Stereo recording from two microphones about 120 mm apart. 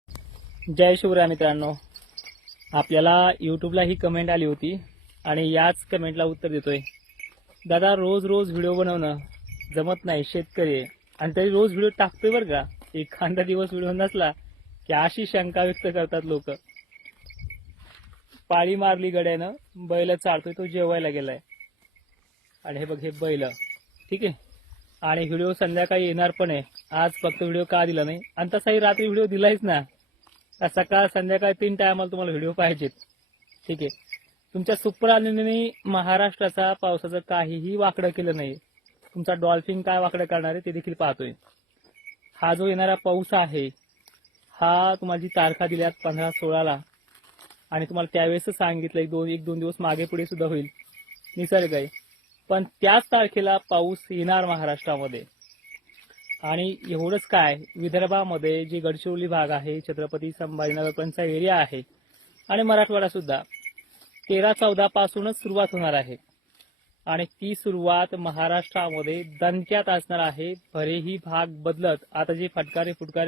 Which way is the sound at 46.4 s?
40° right (ahead or behind).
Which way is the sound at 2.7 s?
45° right (ahead or behind).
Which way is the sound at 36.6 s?
40° right (ahead or behind).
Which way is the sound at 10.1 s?
30° right (ahead or behind).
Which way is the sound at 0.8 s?
40° right (ahead or behind).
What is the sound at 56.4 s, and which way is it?
A man's voice, 45° right (ahead or behind).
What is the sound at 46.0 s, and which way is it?
Speech, 60° right (ahead or behind).